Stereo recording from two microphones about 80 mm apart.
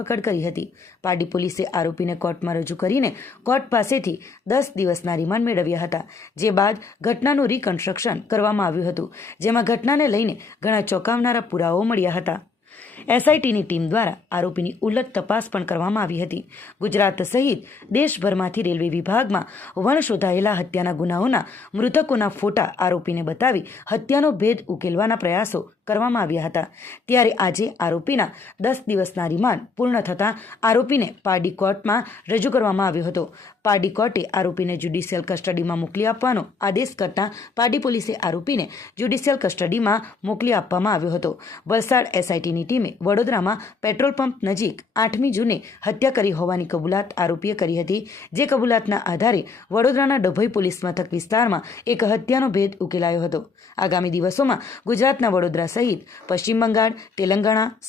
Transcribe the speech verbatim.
ધરપકડ કરી હતી। પારડી પોલીસે આરોપીને કોર્ટમાં રજૂ કરીને કોર્ટ પાસેથી દસ દિવસના રિમાન્ડ મેળવ્યા હતા, જે બાદ ઘટનાનું રિકન્સ્ટ્રક્શન કરવામાં આવ્યું હતું, જેમાં ઘટનાને લઈને ઘણા ચોંકાવનારા પુરાવાઓ મળ્યા હતા। એસઆઈટીની ટીમ દ્વારા આરોપીની ઉલટ તપાસ પણ કરવામાં આવી હતી। ગુજરાત સહિત દેશભરમાંથી રેલવે વિભાગમાં વણ શોધાયેલા હત્યાના ગુનાઓના મૃતકોના ફોટા આરોપીને બતાવી હત્યાનો ભેદ ઉકેલવાના પ્રયાસો કરવામાં આવ્યા હતા। ત્યારે આજે આરોપીના દસ દિવસના રિમાન્ડ પૂર્ણ થતાં આરોપીને પારડી કોર્ટમાં રજૂ કરવામાં આવ્યો હતો। પારડી કોર્ટે આરોપીને જ્યુડિશિયલ કસ્ટડીમાં મોકલી આપવાનો આદેશ કરતાં પારડી પોલીસે આરોપીને જ્યુડિશિયલ કસ્ટડીમાં મોકલી આપવામાં આવ્યો હતો। વલસાડ એસઆઈટીની ટીમે વડોદરામાં પેટ્રોલ પંપ નજીક આઠમી જૂને હત્યા કરી હોવાની કબૂલાત આરોપીએ કરી હતી, જે કબૂલાતના આધારે વડોદરાના ડભોઈ પોલીસ મથક વિસ્તારમાં એક હત્યાનો ભેદ ઉકેલાયો હતો। આગામી દિવસોમાં ગુજરાતના વડોદરા સહિત પશ્ચિમ બંગાળ, તેલંગાણા,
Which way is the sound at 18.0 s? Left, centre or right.
Left.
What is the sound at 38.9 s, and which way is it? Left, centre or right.
Speech, left.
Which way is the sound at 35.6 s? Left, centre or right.
Left.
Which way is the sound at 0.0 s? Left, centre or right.
Left.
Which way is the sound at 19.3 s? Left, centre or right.
Left.